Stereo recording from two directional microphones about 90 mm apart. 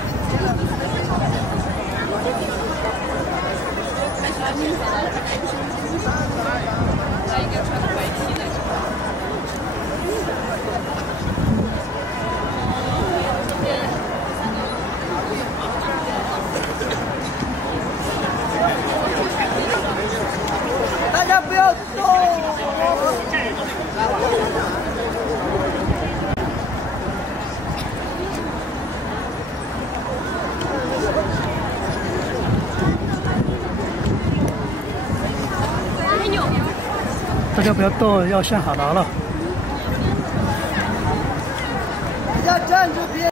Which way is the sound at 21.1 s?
20° left (ahead or behind).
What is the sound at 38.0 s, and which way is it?
Speech, 15° right (ahead or behind).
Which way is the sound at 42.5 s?
15° left (ahead or behind).